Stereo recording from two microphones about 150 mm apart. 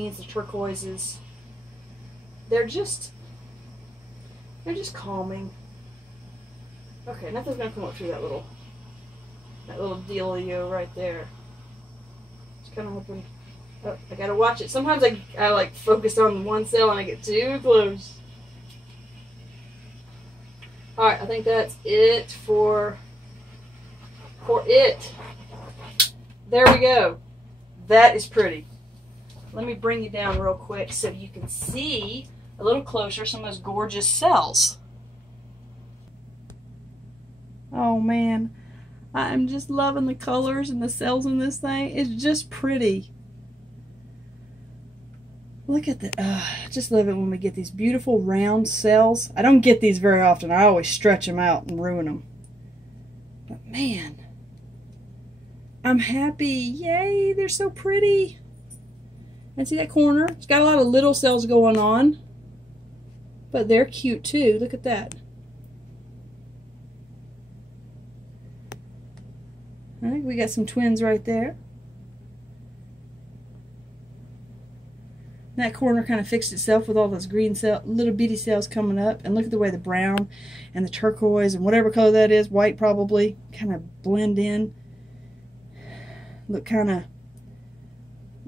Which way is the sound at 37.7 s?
5° right (ahead or behind).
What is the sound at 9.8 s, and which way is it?
Speech, 5° right (ahead or behind).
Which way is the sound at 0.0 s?
5° right (ahead or behind).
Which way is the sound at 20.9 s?
Centre (ahead or behind).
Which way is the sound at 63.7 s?
30° right (ahead or behind).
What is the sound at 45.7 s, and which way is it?
Speech, 5° right (ahead or behind).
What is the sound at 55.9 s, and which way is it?
A woman's voice, 25° right (ahead or behind).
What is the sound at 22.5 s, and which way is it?
Speech, 5° right (ahead or behind).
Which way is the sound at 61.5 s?
35° right (ahead or behind).